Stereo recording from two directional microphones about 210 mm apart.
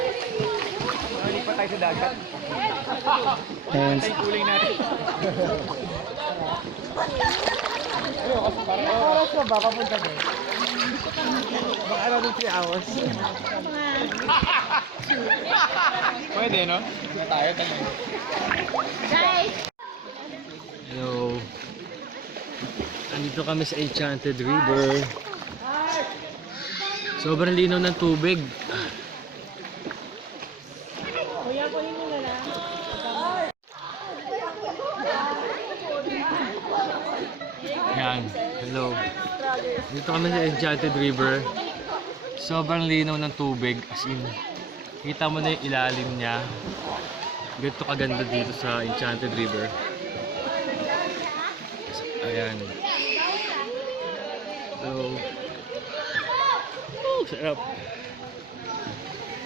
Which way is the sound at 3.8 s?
35° right (ahead or behind).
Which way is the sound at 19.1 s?
50° right (ahead or behind).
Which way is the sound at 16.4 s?
25° right (ahead or behind).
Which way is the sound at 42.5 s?
Centre (ahead or behind).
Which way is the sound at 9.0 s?
30° right (ahead or behind).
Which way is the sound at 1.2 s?
45° right (ahead or behind).